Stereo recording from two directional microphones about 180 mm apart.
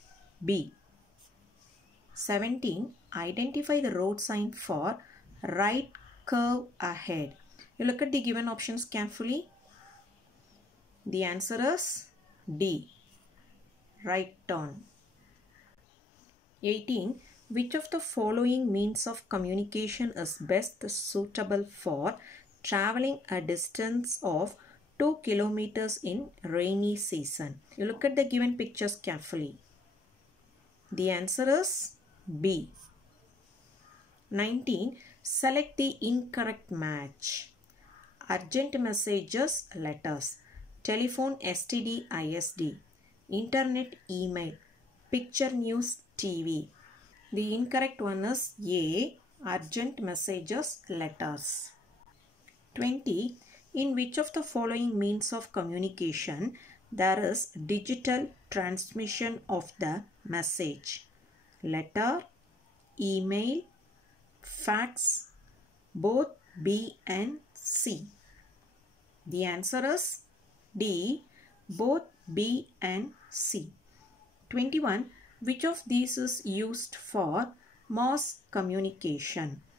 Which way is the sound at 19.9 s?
15° right (ahead or behind).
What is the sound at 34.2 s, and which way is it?
Speech, 10° right (ahead or behind).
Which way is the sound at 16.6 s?
15° right (ahead or behind).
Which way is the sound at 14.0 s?
15° right (ahead or behind).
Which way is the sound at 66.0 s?
15° right (ahead or behind).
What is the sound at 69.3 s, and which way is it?
Speech, 15° right (ahead or behind).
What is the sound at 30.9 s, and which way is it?
Speech, 15° right (ahead or behind).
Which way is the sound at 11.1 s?
15° right (ahead or behind).